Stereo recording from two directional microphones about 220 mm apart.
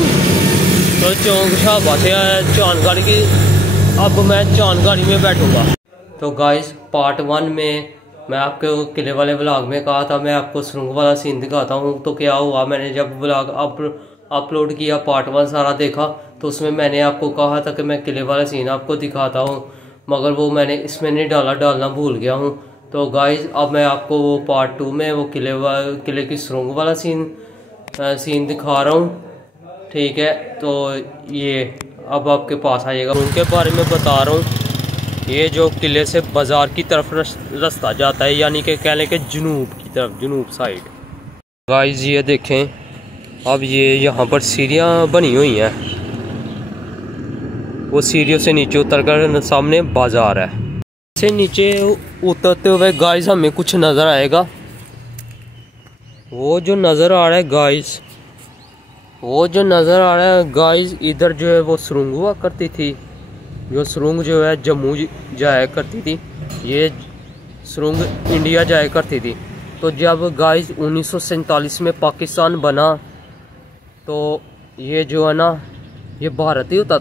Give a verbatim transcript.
तो चौंक शाहबाद से चांदगाड़ी की, अब मैं चांदगाड़ी में बैठूंगा। तो गाइस पार्ट वन में मैं आपके किले वाले व्लॉग में कहा था मैं आपको सुरंग वाला सीन दिखाता हूँ। तो क्या हुआ, मैंने जब व्लॉग अप अपलोड किया पार्ट वन सारा देखा तो उसमें मैंने आपको कहा था कि मैं किले वाला सीन आपको दिखाता हूँ, मगर वो मैंने इसमें नहीं डाला, डालना भूल गया हूँ। तो गाइस अब मैं आपको वो पार्ट टू में वो किले वाला किले की सुरंग वाला सीन आ, सीन दिखा रहा हूँ, ठीक है। तो ये अब आपके पास आइएगा, उनके बारे में बता रहा हूँ। ये जो किले से बाज़ार की तरफ रास्ता जाता है, यानी कि कह लें कि जनूब की तरफ, जनूब साइड। गाइस ये देखें, अब ये यहाँ पर सीढ़ियाँ बनी हुई हैं, वो सीढ़ियों से नीचे उतर कर सामने बाज़ार है। से नीचे उतरते हुए गाइस हमें कुछ नज़र आएगा। वो जो नज़र आ रहा है गाइस वो जो नज़र आ रहा है गाइस इधर जो है वो सुरंग हुआ करती थी, जो सुरंग जो है जम्मू जाया करती थी, ये सुरंग इंडिया जाया करती थी। तो जब गाइस उन्नीस सौ सैंतालीस में पाकिस्तान बना तो ये जो है ना, ये भारत ही होता था।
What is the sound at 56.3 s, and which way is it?
Speech, 15° left (ahead or behind).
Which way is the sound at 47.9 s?
5° left (ahead or behind).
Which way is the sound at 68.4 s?
5° left (ahead or behind).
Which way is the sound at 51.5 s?
30° left (ahead or behind).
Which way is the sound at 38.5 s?
5° left (ahead or behind).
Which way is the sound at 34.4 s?
25° left (ahead or behind).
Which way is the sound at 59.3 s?
5° left (ahead or behind).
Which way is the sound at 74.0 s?
10° left (ahead or behind).